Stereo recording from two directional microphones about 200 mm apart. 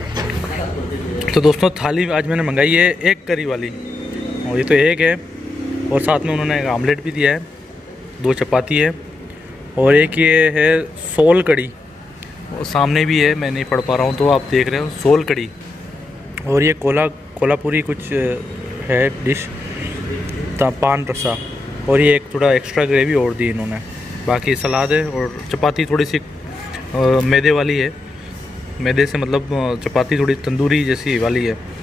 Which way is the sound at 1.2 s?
Centre (ahead or behind).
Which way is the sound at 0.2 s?
20° right (ahead or behind).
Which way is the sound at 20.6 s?
10° right (ahead or behind).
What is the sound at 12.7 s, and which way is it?
A man's voice, centre (ahead or behind).